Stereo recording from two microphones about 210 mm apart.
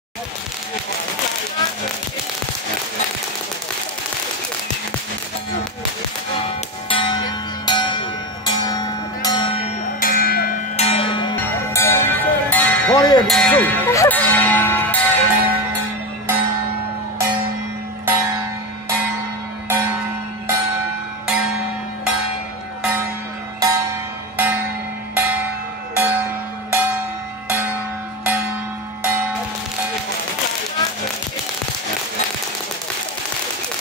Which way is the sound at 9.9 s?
45° left (ahead or behind).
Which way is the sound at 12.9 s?
20° left (ahead or behind).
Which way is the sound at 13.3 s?
5° left (ahead or behind).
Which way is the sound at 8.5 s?
20° left (ahead or behind).